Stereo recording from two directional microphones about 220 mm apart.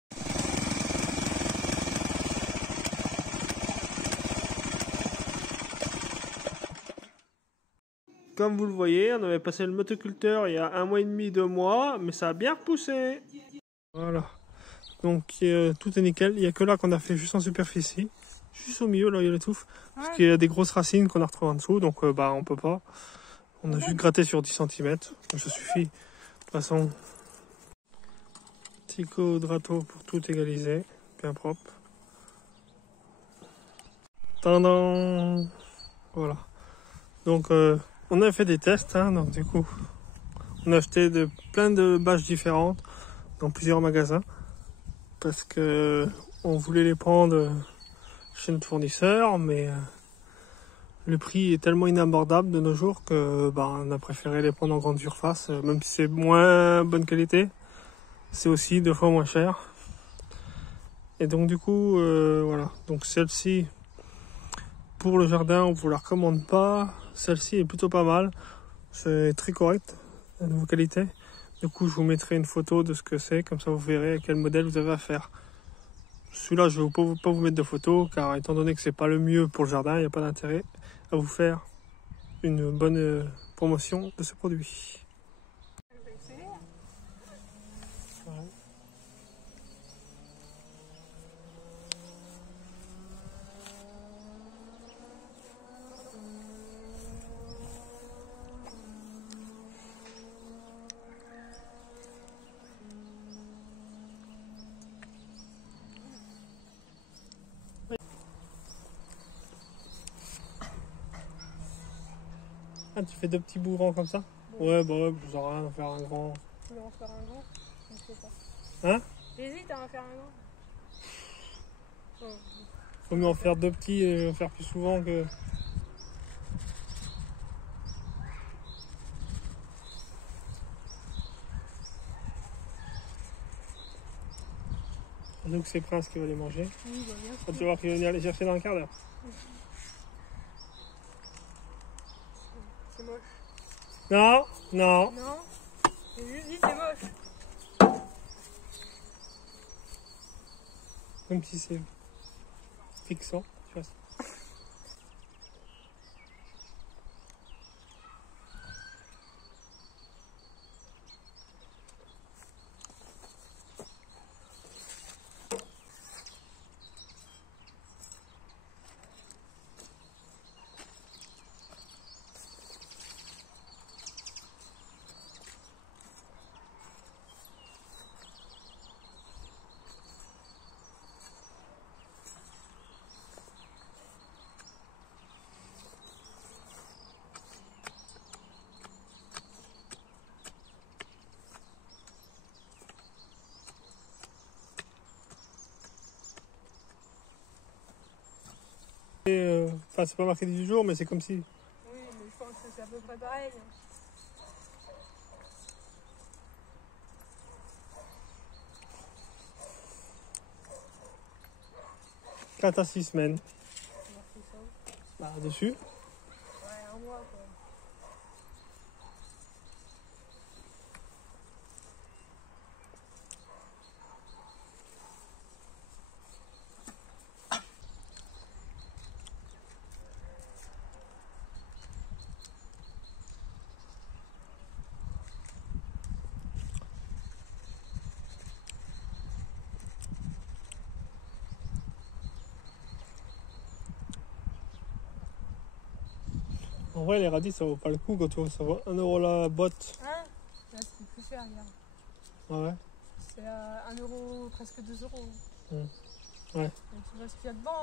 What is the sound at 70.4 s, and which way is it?
Speech, 5° left (ahead or behind).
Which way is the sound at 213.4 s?
55° left (ahead or behind).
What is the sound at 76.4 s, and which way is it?
Speech, centre (ahead or behind).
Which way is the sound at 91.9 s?
35° left (ahead or behind).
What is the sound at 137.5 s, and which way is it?
Speech, 40° left (ahead or behind).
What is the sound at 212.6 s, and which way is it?
Speech, 35° left (ahead or behind).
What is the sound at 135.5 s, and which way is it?
Speech, 40° left (ahead or behind).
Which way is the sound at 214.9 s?
40° left (ahead or behind).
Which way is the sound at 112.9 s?
40° left (ahead or behind).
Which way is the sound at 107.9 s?
20° left (ahead or behind).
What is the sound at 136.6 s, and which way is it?
Speech, 5° left (ahead or behind).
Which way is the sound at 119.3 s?
10° left (ahead or behind).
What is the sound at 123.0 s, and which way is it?
Speech, 40° left (ahead or behind).